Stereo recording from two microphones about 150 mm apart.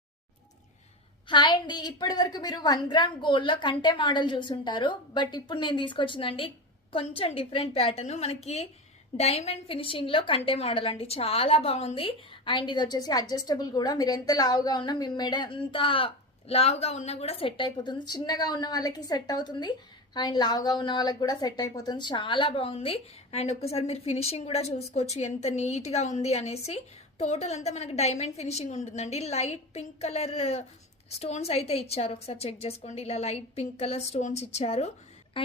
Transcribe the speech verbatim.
Hi అండి, ఇప్పటి వరకు మీరు వన్ గ్రామ్ గోల్డ్లో కంటే మోడల్ చూసుంటారు. బట్ ఇప్పుడు నేను తీసుకొచ్చిందండి కొంచెం డిఫరెంట్ ప్యాటర్న్. మనకి డైమండ్ ఫినిషింగ్లో కంటే మోడల్ అండి, చాలా బాగుంది. అండ్ ఇది వచ్చేసి అడ్జస్టబుల్ కూడా. మీరు ఎంత లావుగా ఉన్నా, మీ మెడ ఎంత లావుగా ఉన్నా కూడా సెట్ అయిపోతుంది. చిన్నగా ఉన్న వాళ్ళకి సెట్ అవుతుంది అండ్ లావుగా ఉన్న వాళ్ళకి కూడా సెట్ అయిపోతుంది. చాలా బాగుంది. అండ్ ఒక్కసారి మీరు ఫినిషింగ్ కూడా చూసుకోవచ్చు ఎంత నీట్గా ఉంది అనేసి. టోటల్ అంతా మనకి డైమండ్ ఫినిషింగ్ ఉంటుందండి. లైట్ పింక్ కలర్ స్టోన్స్ అయితే ఇచ్చారు, ఒకసారి చెక్ చేసుకోండి. ఇలా లైట్ పింక్ కలర్ స్టోన్స్ ఇచ్చారు.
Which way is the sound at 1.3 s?
30° left (ahead or behind).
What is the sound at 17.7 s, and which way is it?
A woman's voice, 30° left (ahead or behind).